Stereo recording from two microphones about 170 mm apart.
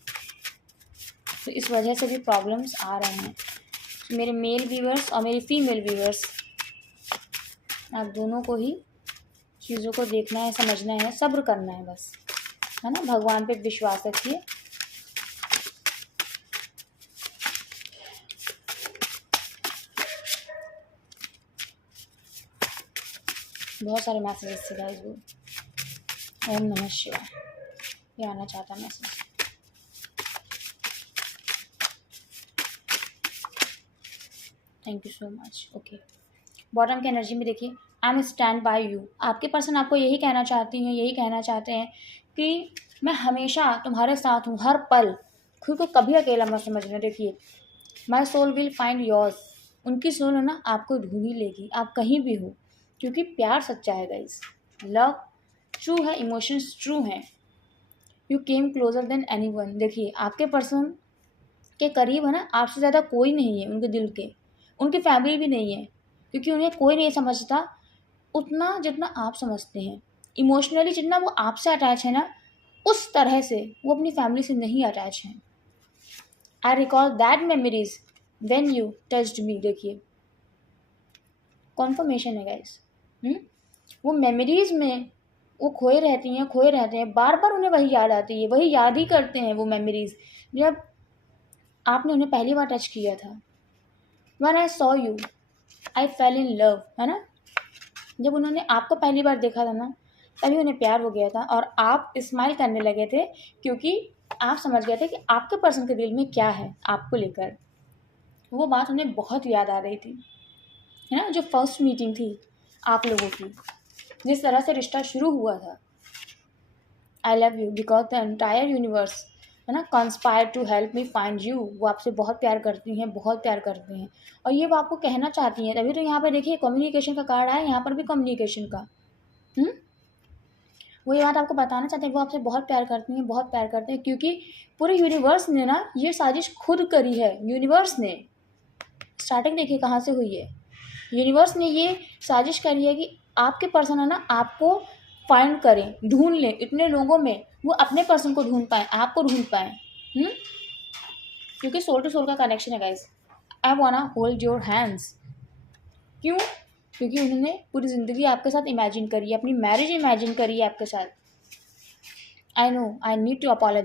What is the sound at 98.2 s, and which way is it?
A woman's voice, 30° left (ahead or behind).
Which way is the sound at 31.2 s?
15° left (ahead or behind).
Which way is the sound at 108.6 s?
35° left (ahead or behind).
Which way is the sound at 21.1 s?
25° left (ahead or behind).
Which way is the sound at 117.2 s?
25° left (ahead or behind).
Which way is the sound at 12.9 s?
20° left (ahead or behind).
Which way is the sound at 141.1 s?
25° left (ahead or behind).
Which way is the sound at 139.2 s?
25° left (ahead or behind).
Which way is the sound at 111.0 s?
30° left (ahead or behind).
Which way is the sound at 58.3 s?
25° left (ahead or behind).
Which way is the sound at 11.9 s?
10° left (ahead or behind).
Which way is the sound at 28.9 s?
15° left (ahead or behind).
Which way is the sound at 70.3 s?
25° left (ahead or behind).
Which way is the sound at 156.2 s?
25° left (ahead or behind).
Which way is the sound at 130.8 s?
30° left (ahead or behind).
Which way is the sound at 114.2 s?
30° left (ahead or behind).